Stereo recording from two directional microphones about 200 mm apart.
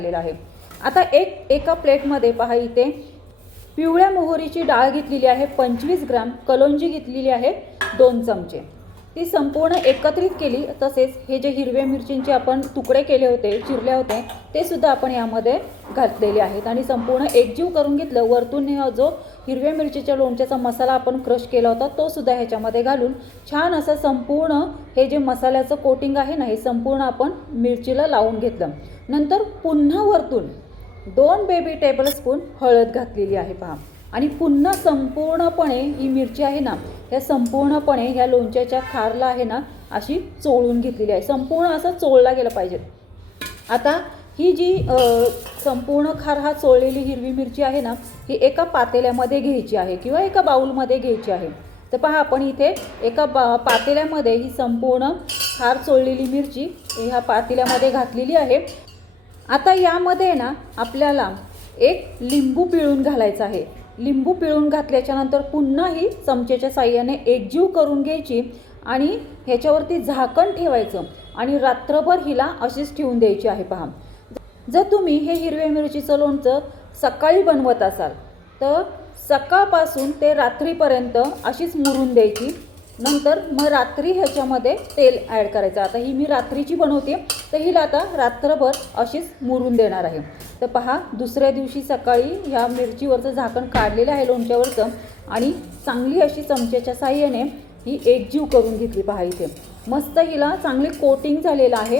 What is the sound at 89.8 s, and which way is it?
A woman's voice, 10° left (ahead or behind).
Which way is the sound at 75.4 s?
5° left (ahead or behind).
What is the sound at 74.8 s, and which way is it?
A woman's voice, 15° right (ahead or behind).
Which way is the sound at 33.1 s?
10° right (ahead or behind).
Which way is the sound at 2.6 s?
15° right (ahead or behind).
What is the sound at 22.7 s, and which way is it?
A woman's voice, 15° right (ahead or behind).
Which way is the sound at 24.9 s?
5° left (ahead or behind).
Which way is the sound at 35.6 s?
15° right (ahead or behind).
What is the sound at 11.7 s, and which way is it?
A woman's voice, 5° left (ahead or behind).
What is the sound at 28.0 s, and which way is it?
A woman's voice, 15° right (ahead or behind).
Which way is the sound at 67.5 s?
5° left (ahead or behind).